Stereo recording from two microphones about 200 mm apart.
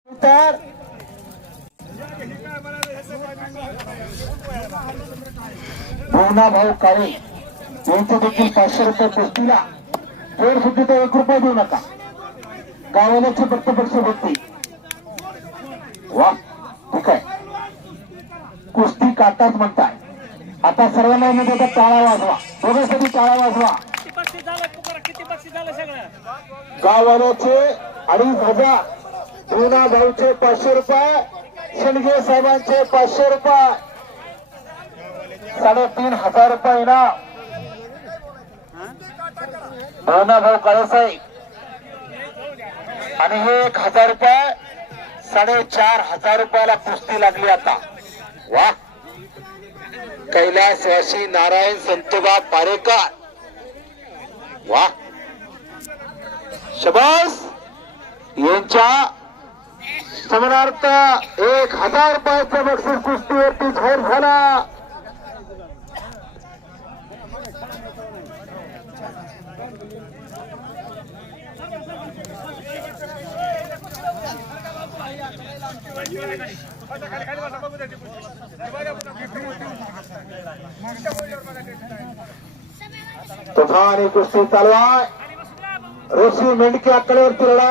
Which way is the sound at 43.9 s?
50° right (ahead or behind).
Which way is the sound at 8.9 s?
55° left (ahead or behind).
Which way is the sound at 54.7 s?
45° right (ahead or behind).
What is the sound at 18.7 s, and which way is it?
Speech, 40° left (ahead or behind).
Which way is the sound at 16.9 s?
30° left (ahead or behind).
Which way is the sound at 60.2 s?
25° right (ahead or behind).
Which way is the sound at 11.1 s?
35° left (ahead or behind).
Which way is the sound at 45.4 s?
60° right (ahead or behind).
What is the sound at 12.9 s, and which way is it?
A man's voice, 30° left (ahead or behind).